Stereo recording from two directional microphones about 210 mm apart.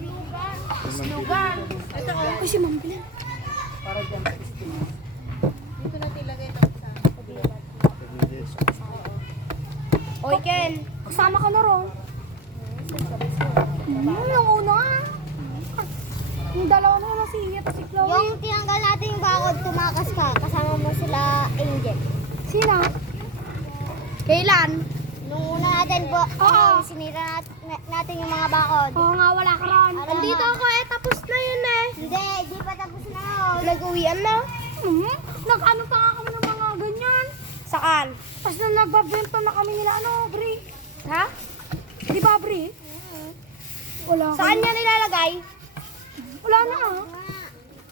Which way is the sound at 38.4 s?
40° right (ahead or behind).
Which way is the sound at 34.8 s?
35° right (ahead or behind).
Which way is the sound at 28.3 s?
20° left (ahead or behind).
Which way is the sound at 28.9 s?
40° right (ahead or behind).